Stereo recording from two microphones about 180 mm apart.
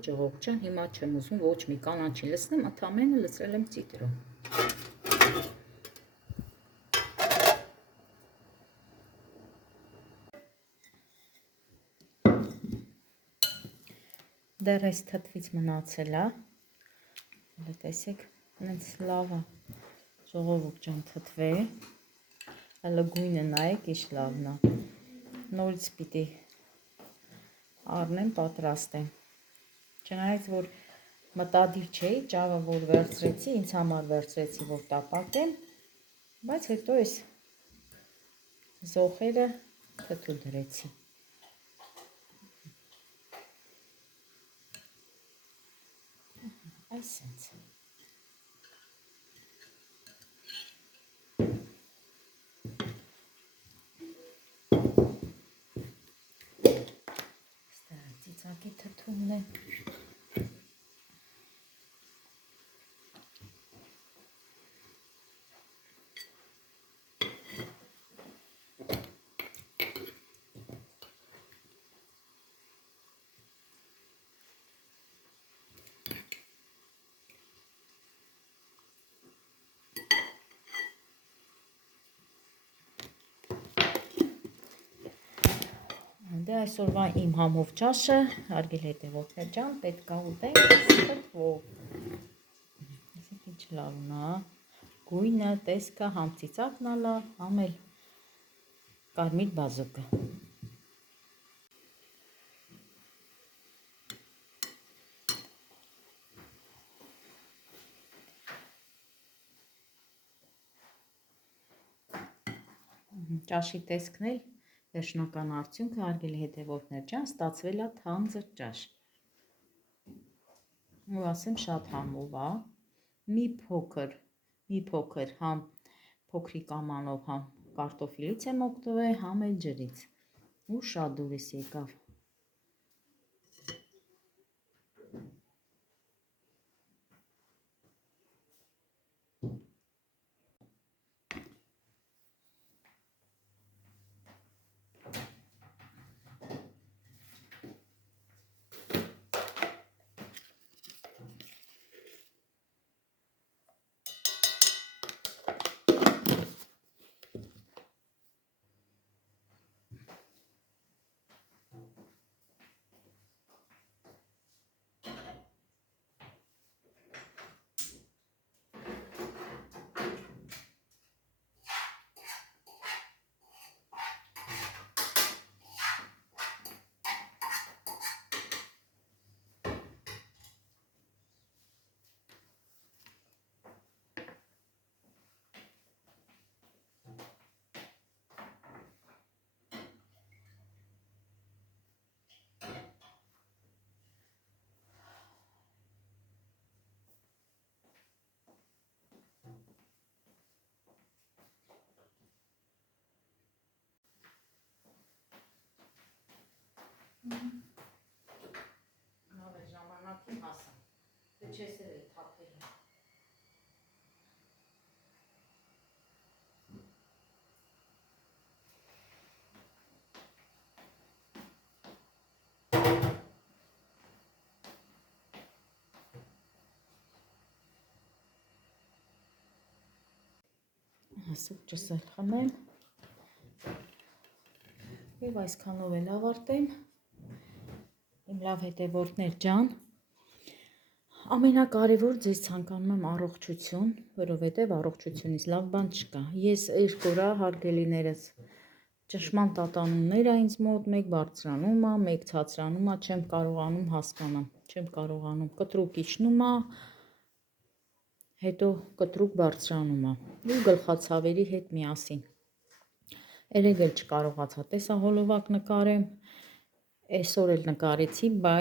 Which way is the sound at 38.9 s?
55° right (ahead or behind).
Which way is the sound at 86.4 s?
45° right (ahead or behind).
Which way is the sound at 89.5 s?
50° right (ahead or behind).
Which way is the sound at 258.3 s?
35° right (ahead or behind).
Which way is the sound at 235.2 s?
55° right (ahead or behind).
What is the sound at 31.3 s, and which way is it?
Speech, 50° right (ahead or behind).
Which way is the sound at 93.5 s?
35° right (ahead or behind).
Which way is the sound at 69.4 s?
35° right (ahead or behind).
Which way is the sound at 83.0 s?
35° right (ahead or behind).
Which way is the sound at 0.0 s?
65° right (ahead or behind).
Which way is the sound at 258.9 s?
20° right (ahead or behind).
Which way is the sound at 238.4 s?
30° right (ahead or behind).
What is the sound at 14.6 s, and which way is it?
Speech, 45° right (ahead or behind).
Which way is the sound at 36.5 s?
55° right (ahead or behind).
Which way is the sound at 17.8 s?
50° right (ahead or behind).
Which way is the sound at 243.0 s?
20° right (ahead or behind).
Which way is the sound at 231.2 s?
35° right (ahead or behind).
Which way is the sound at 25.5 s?
50° right (ahead or behind).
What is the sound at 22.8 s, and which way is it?
Speech, 45° right (ahead or behind).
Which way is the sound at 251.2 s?
20° right (ahead or behind).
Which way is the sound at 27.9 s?
50° right (ahead or behind).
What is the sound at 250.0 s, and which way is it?
Speech, 35° right (ahead or behind).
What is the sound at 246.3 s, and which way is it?
Speech, 30° right (ahead or behind).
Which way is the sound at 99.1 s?
35° right (ahead or behind).